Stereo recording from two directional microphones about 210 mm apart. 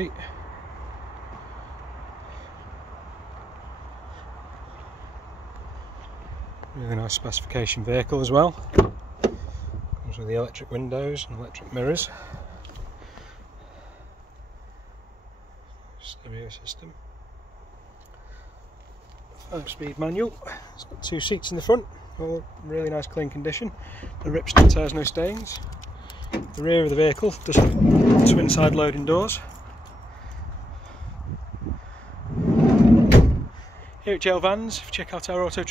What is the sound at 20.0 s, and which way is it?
Speech, 5° left (ahead or behind).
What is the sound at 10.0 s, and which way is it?
Speech, 5° right (ahead or behind).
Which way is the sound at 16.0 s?
25° right (ahead or behind).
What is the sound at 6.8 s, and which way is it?
Speech, 15° right (ahead or behind).